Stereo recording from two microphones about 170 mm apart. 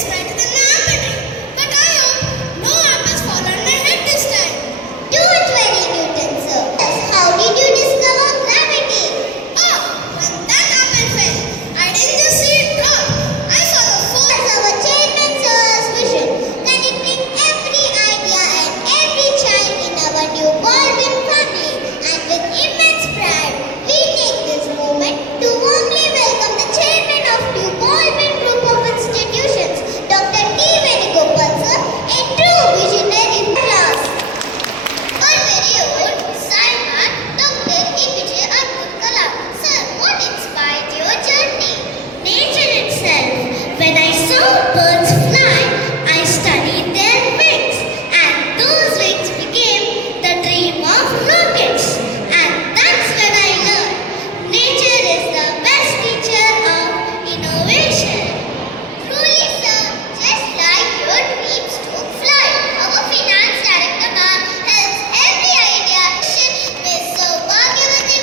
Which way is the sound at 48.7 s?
90° left.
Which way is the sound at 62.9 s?
90° left.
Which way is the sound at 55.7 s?
90° left.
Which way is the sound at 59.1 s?
90° left.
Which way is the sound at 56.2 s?
90° left.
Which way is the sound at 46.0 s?
90° left.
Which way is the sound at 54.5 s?
90° left.